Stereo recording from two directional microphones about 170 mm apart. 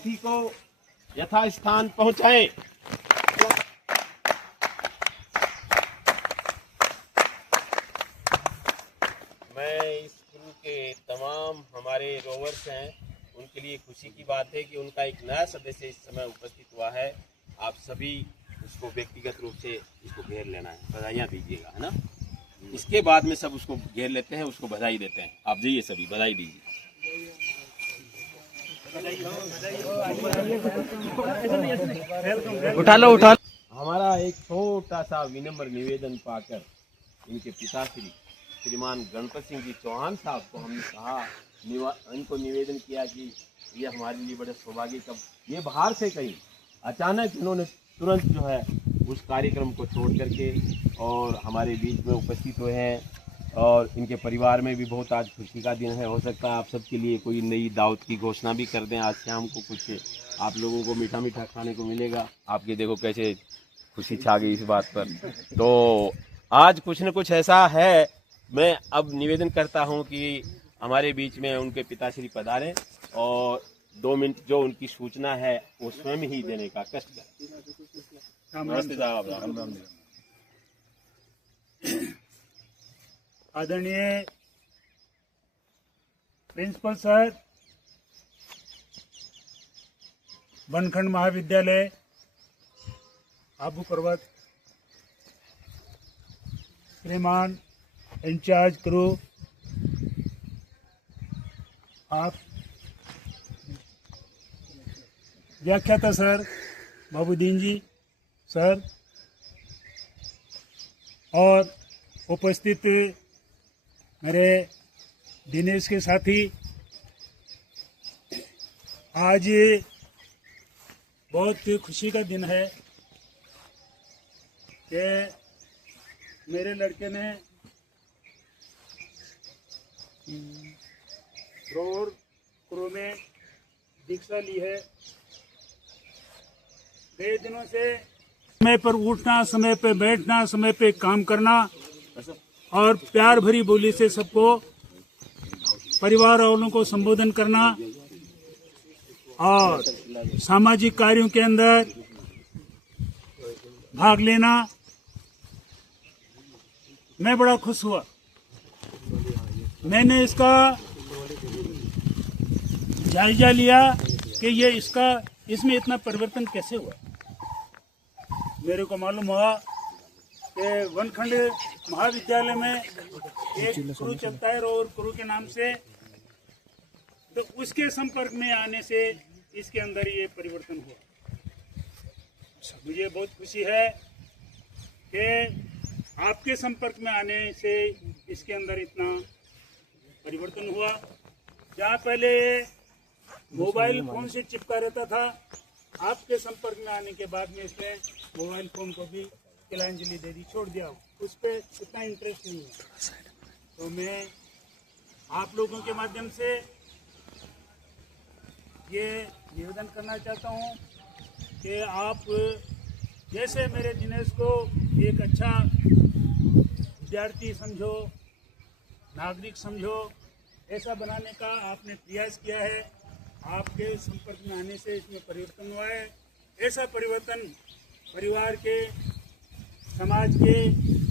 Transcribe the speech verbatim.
अर्थी को यथास्थान पहुंचाएं। मैं इस गुरु के तमाम हमारे रोवर्स हैं, उनके लिए खुशी की बात है कि उनका एक नया सदस्य इस समय उपस्थित हुआ है। आप सभी उसको व्यक्तिगत रूप से इसको घेर लेना है, बधाइयाँ दीजिएगा, है ना। इसके बाद में सब उसको घेर लेते हैं, उसको बधाई देते हैं। आप जाइए सभी, बधाई दीजिए। उठा लो उठा लो। हमारा एक छोटा सा विनम्र निवेदन पाकर इनके पिताश्री श्रीमान गणपत सिंह जी चौहान साहब को हमने कहा, इनको निवेदन किया कि ये हमारे लिए बड़े सौभाग्य का, ये बाहर से कहीं अचानक इन्होंने तुरंत जो है उस कार्यक्रम को छोड़ करके और हमारे बीच में उपस्थित हुए हैं। और इनके परिवार में भी बहुत आज खुशी का दिन है। हो सकता है आप सबके लिए कोई नई दावत की घोषणा भी कर दें। आज शाम को कुछ आप लोगों को मीठा मीठा खाने को मिलेगा। आपके देखो कैसे खुशी छा गई इस बात पर। तो आज कुछ न कुछ ऐसा है। मैं अब निवेदन करता हूं कि हमारे बीच में उनके पिताश्री पधारें और दो मिनट जो उनकी सूचना है वो स्वयं ही देने का कष्ट करें। नमस्ते साहब। आदरणीय प्रिंसिपल सर, बनखंड महाविद्यालय आबू पर्वत, श्रीमान इंचार्ज क्रू, आप व्याख्याता सर बाबूदीन जी सर और उपस्थित मेरे दिनेश के साथी, आज बहुत खुशी का दिन है कि मेरे लड़के ने रोर क्रू में दीक्षा ली है। कई दिनों से समय पर उठना, समय पे बैठना, समय पे काम करना और प्यार भरी बोली से सबको परिवार वालों को संबोधन करना और सामाजिक कार्यों के अंदर भाग लेना, मैं बड़ा खुश हुआ। मैंने इसका जायजा लिया कि ये इसका इसमें इतना परिवर्तन कैसे हुआ। मेरे को मालूम हुआ कि वनखंड महाविद्यालय में एक क्रू चलता है और क्रू के नाम से, तो उसके संपर्क में आने से इसके अंदर ये परिवर्तन हुआ। मुझे बहुत खुशी है कि आपके संपर्क में आने से इसके अंदर इतना परिवर्तन हुआ। जहाँ पहले मोबाइल फोन से चिपका रहता था, आपके संपर्क में आने के बाद में इसने मोबाइल फोन को भी तिलांजलि दे दी, छोड़ दिया। उस पर इतना इंटरेस्ट नहीं है। तो मैं आप लोगों के माध्यम से ये निवेदन करना चाहता हूँ कि आप जैसे मेरे दिनेश को एक अच्छा विद्यार्थी समझो, नागरिक समझो, ऐसा बनाने का आपने प्रयास किया है। आपके संपर्क में आने से इसमें परिवर्तन हुआ है। ऐसा परिवर्तन परिवार के, समाज के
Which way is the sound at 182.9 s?
65° left (ahead or behind).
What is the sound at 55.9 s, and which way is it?
Speech, 30° left (ahead or behind).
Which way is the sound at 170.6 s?
15° left (ahead or behind).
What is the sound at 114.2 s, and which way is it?
Speech, 35° left (ahead or behind).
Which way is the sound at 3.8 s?
10° right (ahead or behind).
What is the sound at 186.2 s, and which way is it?
Speech, 80° left.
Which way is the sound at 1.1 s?
25° left (ahead or behind).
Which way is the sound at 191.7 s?
80° left.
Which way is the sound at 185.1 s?
65° left (ahead or behind).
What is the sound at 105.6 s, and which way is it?
Speech, 30° left (ahead or behind).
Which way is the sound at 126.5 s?
20° left (ahead or behind).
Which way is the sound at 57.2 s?
20° left (ahead or behind).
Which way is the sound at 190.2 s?
45° left (ahead or behind).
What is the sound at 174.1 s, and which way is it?
Speech, 30° left (ahead or behind).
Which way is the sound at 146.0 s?
20° left (ahead or behind).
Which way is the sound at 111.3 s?
50° left (ahead or behind).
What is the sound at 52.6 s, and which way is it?
Speech, 10° left (ahead or behind).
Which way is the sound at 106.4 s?
15° left (ahead or behind).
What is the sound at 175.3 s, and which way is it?
Speech, 90° left.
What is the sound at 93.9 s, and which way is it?
Speech, 20° left (ahead or behind).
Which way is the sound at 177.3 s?
75° left (ahead or behind).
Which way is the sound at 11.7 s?
15° left (ahead or behind).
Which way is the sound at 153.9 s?
15° left (ahead or behind).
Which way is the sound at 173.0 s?
25° right (ahead or behind).